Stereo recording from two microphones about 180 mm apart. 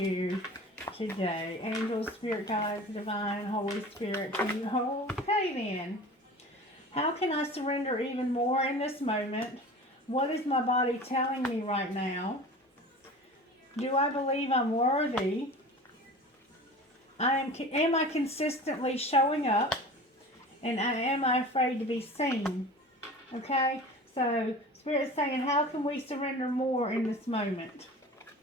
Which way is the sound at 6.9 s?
35° left (ahead or behind).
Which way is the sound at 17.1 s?
35° left (ahead or behind).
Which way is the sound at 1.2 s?
30° left (ahead or behind).